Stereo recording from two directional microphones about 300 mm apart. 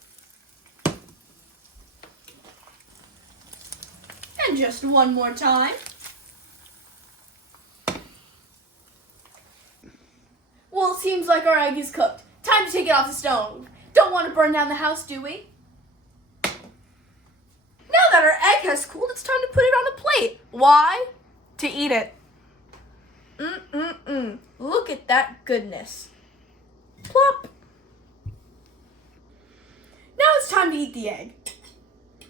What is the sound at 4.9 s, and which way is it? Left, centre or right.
Speech, right.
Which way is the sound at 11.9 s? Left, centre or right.
Centre.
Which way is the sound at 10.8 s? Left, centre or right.
Centre.